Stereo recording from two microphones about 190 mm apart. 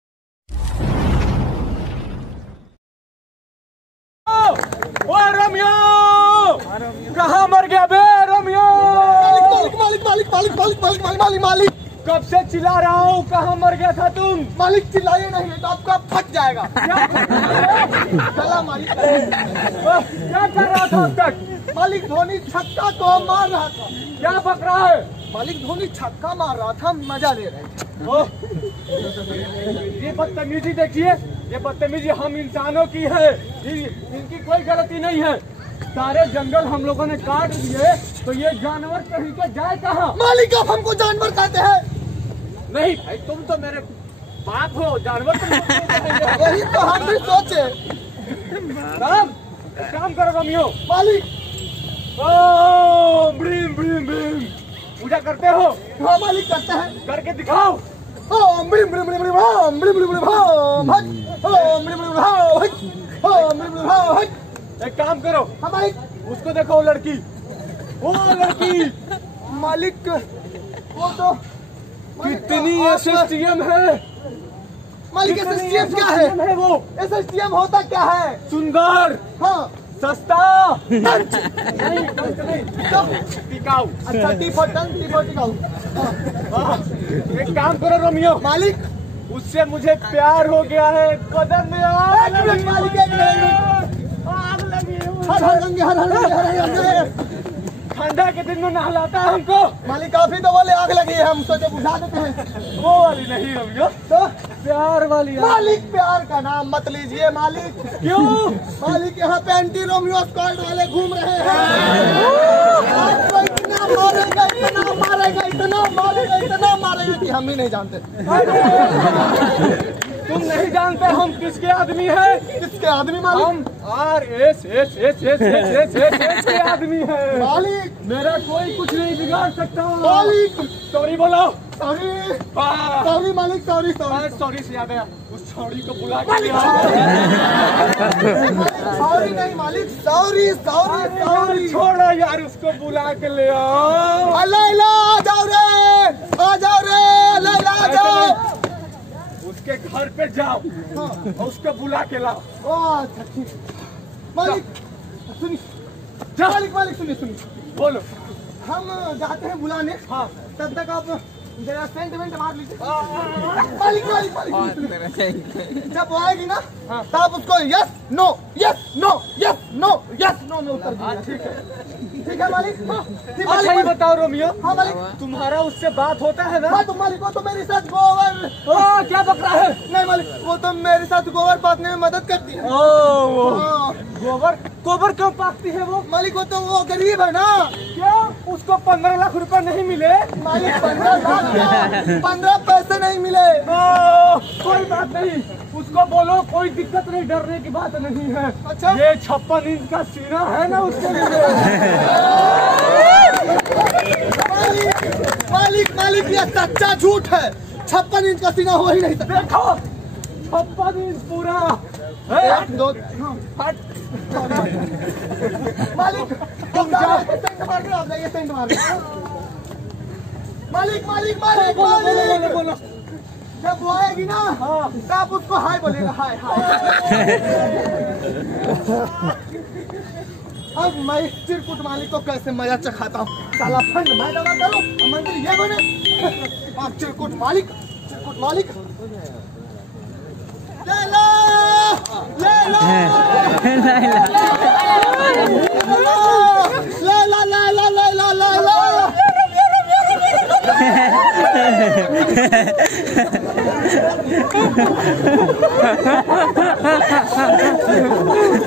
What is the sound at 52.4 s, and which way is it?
Speech, 10° left (ahead or behind).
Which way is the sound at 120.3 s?
Centre (ahead or behind).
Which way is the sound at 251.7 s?
40° right (ahead or behind).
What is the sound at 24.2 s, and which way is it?
A man's voice, 5° left (ahead or behind).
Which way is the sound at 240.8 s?
35° right (ahead or behind).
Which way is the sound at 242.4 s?
40° right (ahead or behind).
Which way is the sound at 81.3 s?
25° left (ahead or behind).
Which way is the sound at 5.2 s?
5° left (ahead or behind).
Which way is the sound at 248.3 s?
15° right (ahead or behind).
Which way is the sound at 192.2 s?
5° right (ahead or behind).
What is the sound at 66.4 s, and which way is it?
A man's voice, centre (ahead or behind).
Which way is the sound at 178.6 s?
15° right (ahead or behind).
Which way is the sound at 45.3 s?
20° left (ahead or behind).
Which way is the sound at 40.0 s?
Centre (ahead or behind).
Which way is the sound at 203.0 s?
55° right (ahead or behind).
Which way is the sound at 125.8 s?
10° left (ahead or behind).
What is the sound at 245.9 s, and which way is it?
Speech, 65° left (ahead or behind).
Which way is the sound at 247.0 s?
20° right (ahead or behind).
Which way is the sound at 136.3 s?
15° left (ahead or behind).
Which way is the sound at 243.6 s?
60° right (ahead or behind).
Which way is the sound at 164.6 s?
30° left (ahead or behind).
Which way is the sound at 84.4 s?
10° right (ahead or behind).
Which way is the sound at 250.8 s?
55° right (ahead or behind).